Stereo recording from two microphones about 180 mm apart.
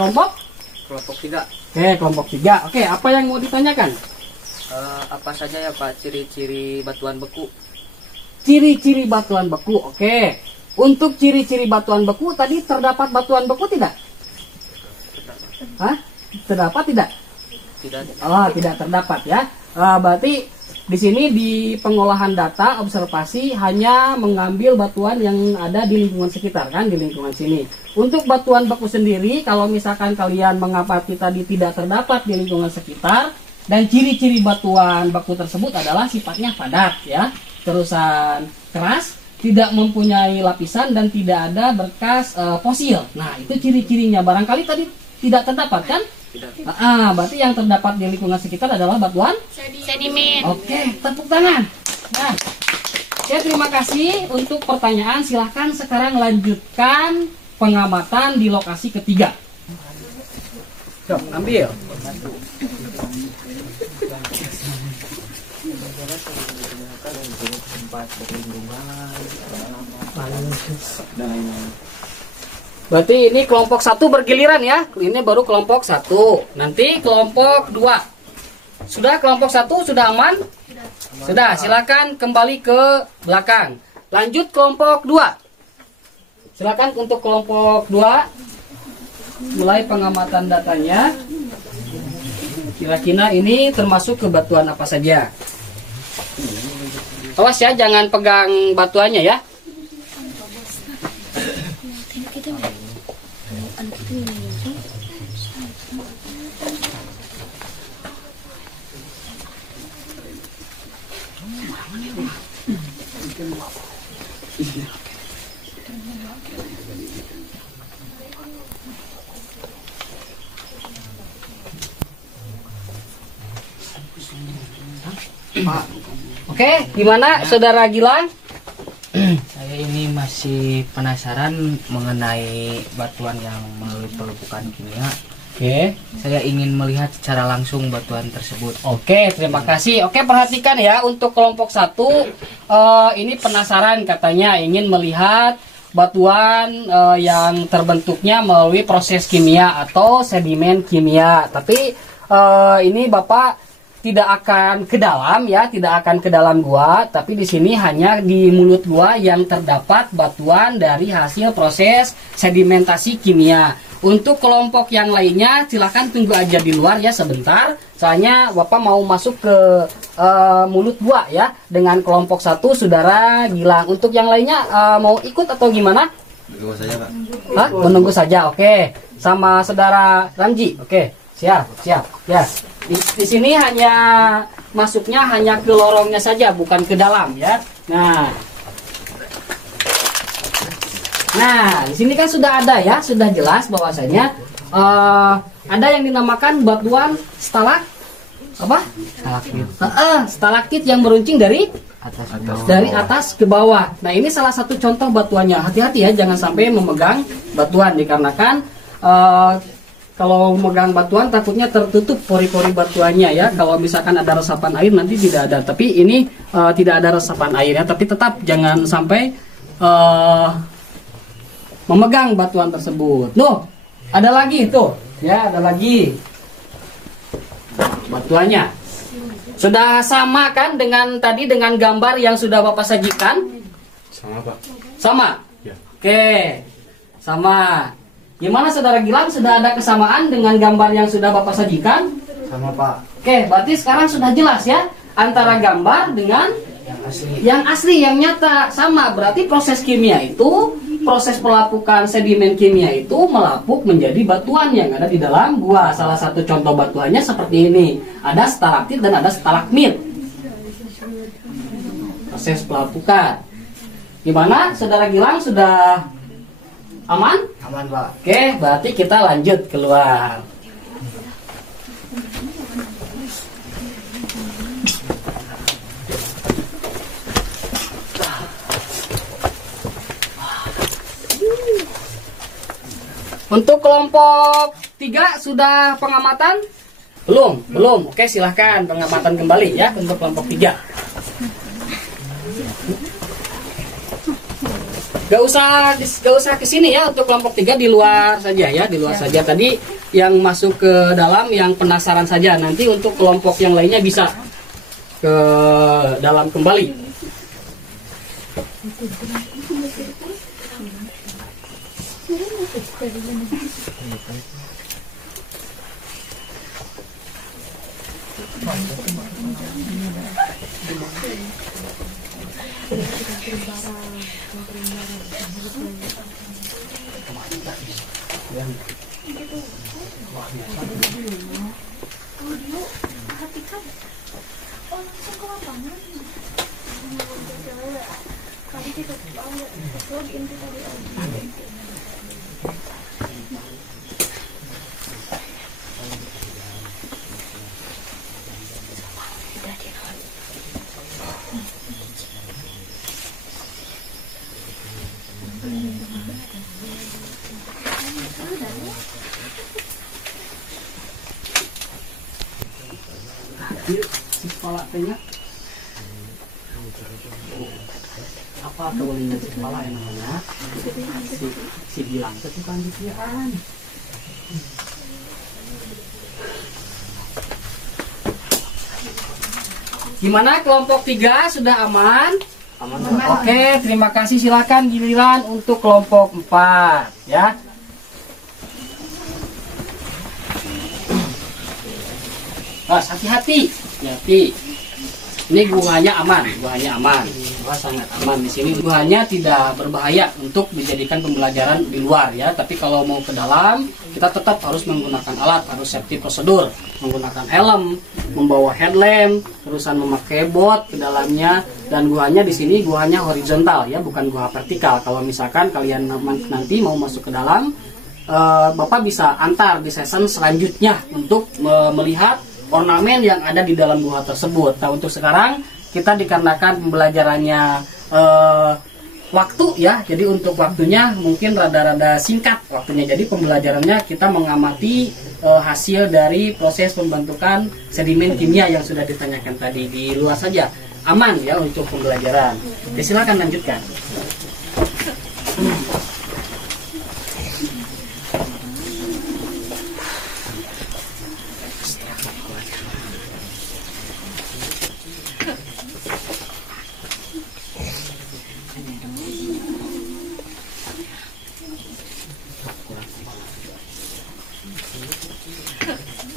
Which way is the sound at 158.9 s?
60° right (ahead or behind).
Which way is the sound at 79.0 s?
65° right (ahead or behind).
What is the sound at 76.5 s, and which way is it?
Speech, 65° right (ahead or behind).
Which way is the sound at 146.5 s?
15° right (ahead or behind).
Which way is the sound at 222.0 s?
15° right (ahead or behind).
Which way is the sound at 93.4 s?
40° left (ahead or behind).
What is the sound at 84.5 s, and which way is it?
Speech, 15° right (ahead or behind).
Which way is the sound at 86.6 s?
35° left (ahead or behind).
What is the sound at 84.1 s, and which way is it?
Speech, 35° right (ahead or behind).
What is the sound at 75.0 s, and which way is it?
Speech, 20° right (ahead or behind).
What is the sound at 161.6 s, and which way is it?
Speech, 70° right (ahead or behind).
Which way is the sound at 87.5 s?
45° left (ahead or behind).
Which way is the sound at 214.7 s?
Centre (ahead or behind).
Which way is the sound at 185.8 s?
40° right (ahead or behind).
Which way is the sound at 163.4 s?
55° right (ahead or behind).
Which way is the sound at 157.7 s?
35° right (ahead or behind).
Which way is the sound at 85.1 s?
Centre (ahead or behind).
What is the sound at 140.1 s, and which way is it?
Speech, 15° right (ahead or behind).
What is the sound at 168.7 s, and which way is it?
Speech, 40° right (ahead or behind).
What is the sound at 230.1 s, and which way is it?
Speech, 10° left (ahead or behind).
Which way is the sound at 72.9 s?
30° left (ahead or behind).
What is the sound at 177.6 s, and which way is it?
Speech, 20° right (ahead or behind).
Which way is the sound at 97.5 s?
15° left (ahead or behind).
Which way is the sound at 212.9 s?
20° right (ahead or behind).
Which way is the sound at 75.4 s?
35° right (ahead or behind).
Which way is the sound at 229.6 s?
20° left (ahead or behind).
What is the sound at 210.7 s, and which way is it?
Speech, 15° right (ahead or behind).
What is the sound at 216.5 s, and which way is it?
Speech, centre (ahead or behind).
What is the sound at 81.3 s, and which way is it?
Speech, 70° right (ahead or behind).